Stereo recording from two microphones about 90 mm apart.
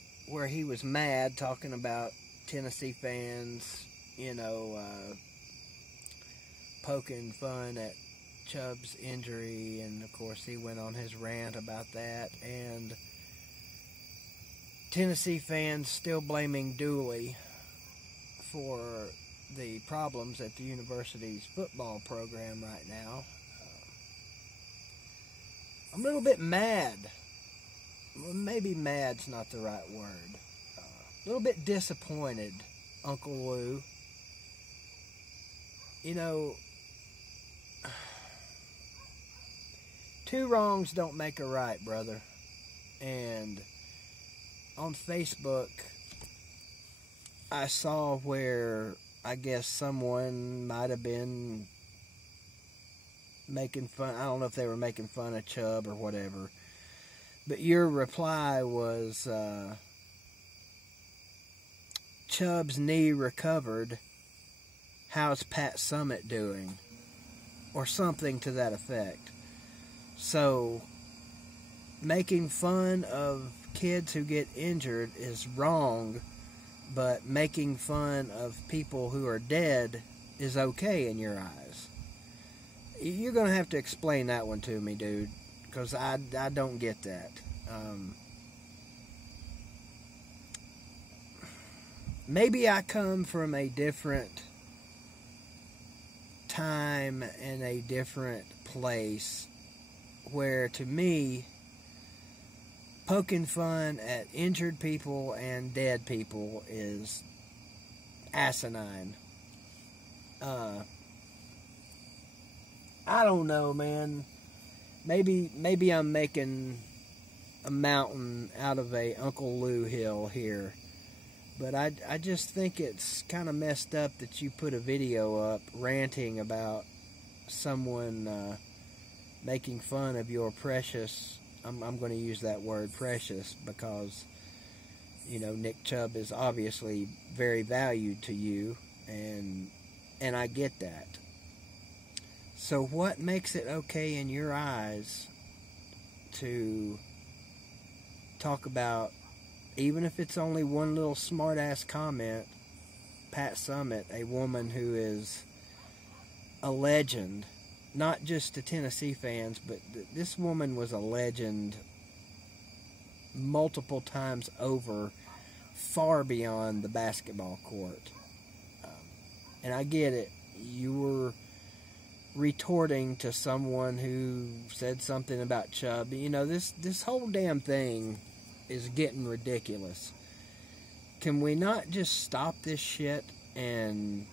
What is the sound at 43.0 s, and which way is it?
Speech, 15° left (ahead or behind).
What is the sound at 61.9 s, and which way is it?
Speech, centre (ahead or behind).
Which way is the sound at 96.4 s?
Centre (ahead or behind).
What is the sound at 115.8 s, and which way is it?
Speech, 10° left (ahead or behind).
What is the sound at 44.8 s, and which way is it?
Speech, 5° left (ahead or behind).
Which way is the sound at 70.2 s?
Centre (ahead or behind).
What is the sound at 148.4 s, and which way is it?
Speech, 5° left (ahead or behind).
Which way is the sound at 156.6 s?
Centre (ahead or behind).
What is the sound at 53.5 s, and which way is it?
Speech, 10° left (ahead or behind).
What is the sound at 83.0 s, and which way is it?
Speech, centre (ahead or behind).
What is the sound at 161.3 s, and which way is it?
Speech, 5° left (ahead or behind).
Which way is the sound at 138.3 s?
10° left (ahead or behind).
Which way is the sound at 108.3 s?
5° left (ahead or behind).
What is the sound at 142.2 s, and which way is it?
Speech, centre (ahead or behind).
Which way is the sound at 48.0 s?
20° left (ahead or behind).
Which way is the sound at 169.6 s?
5° left (ahead or behind).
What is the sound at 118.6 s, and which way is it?
Speech, 10° left (ahead or behind).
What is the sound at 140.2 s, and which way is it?
Speech, 5° left (ahead or behind).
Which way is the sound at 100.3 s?
5° left (ahead or behind).